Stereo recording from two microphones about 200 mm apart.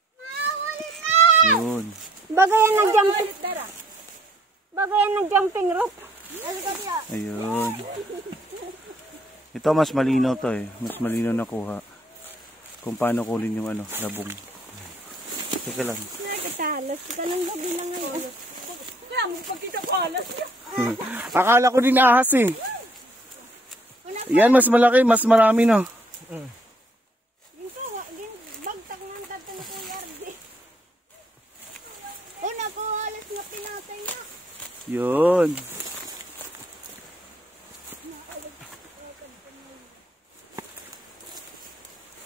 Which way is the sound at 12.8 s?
10° left (ahead or behind).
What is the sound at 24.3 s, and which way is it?
Speech, 10° right (ahead or behind).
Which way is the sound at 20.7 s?
5° right (ahead or behind).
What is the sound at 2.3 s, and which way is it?
Speech, 10° right (ahead or behind).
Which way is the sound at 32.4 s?
35° right (ahead or behind).